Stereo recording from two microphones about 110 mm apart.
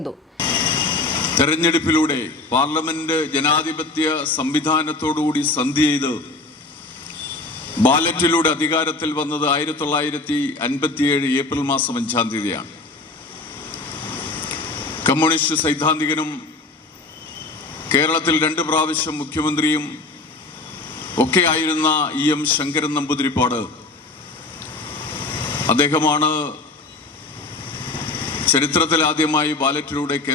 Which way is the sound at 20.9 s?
15° left (ahead or behind).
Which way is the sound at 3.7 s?
45° left (ahead or behind).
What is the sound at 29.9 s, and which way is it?
A man's voice, 45° left (ahead or behind).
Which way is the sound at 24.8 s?
15° left (ahead or behind).